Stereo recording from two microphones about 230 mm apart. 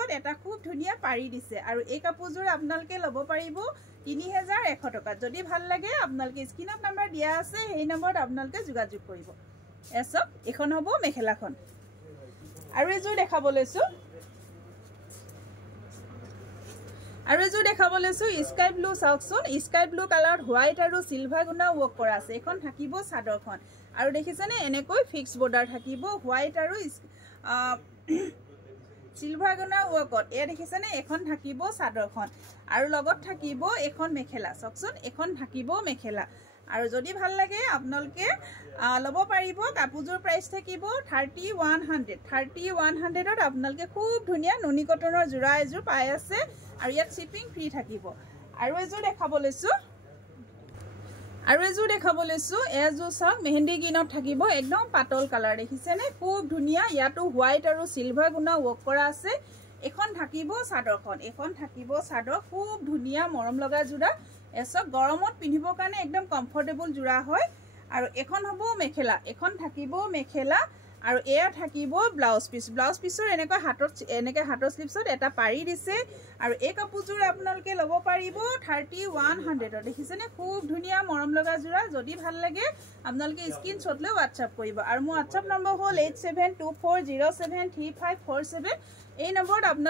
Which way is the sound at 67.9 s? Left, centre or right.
Centre.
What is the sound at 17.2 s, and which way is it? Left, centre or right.
A woman's voice, centre.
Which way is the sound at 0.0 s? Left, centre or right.
Centre.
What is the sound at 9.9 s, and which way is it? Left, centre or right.
A woman's voice, centre.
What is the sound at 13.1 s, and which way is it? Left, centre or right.
A woman's voice, centre.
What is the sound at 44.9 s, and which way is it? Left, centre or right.
A woman's voice, centre.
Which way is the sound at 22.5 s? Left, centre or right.
Centre.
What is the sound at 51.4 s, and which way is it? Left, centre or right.
A woman's voice, centre.